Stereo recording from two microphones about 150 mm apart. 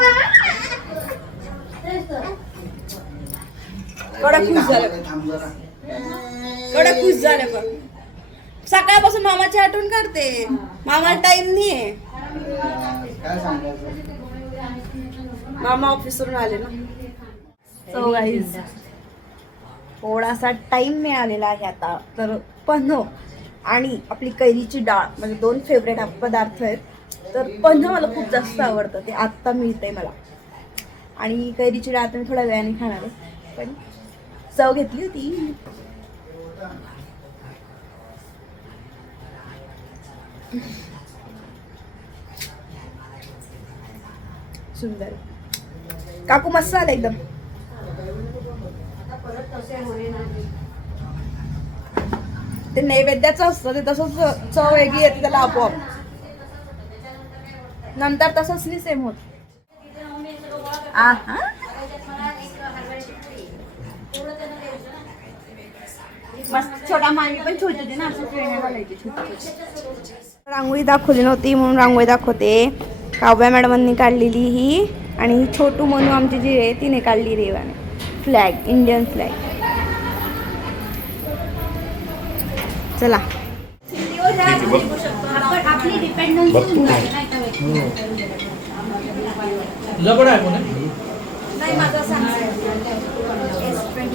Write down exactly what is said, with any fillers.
कडा खुश झालं कडा खुश झालं बघ. सकाळपासून मामाची आठवण करते. मामाला टाइम नाहीये. मामा ऑफिसवरून आले ना. सो गाईज थोडासा टाइम मिळालेला आहे आता. तर पन्ह आणि आपली कैरीची डाळ म्हणजे दोन फेवरेट पदार्थ आहेत. तर पन्ह मला खूप जास्त आवडतं. ते आत्ता मिळतंय मला. आणि कैरीची डाळ मी थोड्या वेळाने खाणार आहे. पण चव घेतली होती. सुंदर काकू मस्त आलं एकदम. ते नैवेद्याचं असतं ते तसंच चव वेगळी येते त्याला आपोआप. नंतर तसंच नाही सेम होत. आहा मस्त. छोटा मामी पण छोटी होती ना असं खेळण्यावालायची छोटी. रांगोळी दाखवली नव्हती म्हणून रांगोळी दाखवते. काव्या मॅडमांनी काढलेली ही. आणि ही छोटू म्हणून आमची जी आहे तिने काढली रेवाने. Flag Indian flag. चला आपली डिपेंडन्सी नाही माझा सांग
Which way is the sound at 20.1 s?
20° left (ahead or behind).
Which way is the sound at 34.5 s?
20° left (ahead or behind).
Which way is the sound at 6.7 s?
55° right (ahead or behind).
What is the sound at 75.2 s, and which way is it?
A woman's voice, 15° left (ahead or behind).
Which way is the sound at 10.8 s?
45° right (ahead or behind).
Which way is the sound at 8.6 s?
55° right (ahead or behind).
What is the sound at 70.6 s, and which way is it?
Speech, 15° left (ahead or behind).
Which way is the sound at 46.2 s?
20° left (ahead or behind).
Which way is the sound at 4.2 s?
20° right (ahead or behind).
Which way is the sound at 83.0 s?
20° left (ahead or behind).